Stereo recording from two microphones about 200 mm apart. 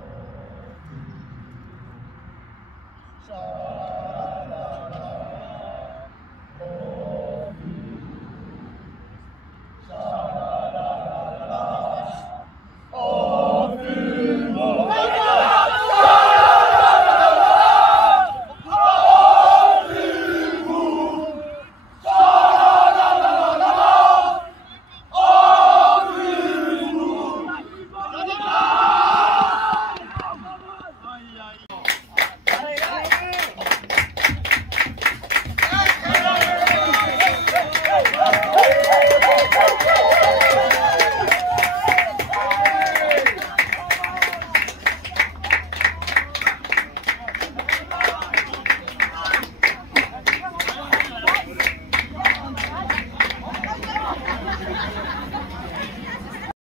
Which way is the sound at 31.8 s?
60° right (ahead or behind).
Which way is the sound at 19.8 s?
25° right (ahead or behind).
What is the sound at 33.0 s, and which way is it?
Clapping, 50° right (ahead or behind).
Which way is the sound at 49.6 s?
50° right (ahead or behind).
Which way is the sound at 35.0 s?
55° right (ahead or behind).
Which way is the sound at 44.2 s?
50° right (ahead or behind).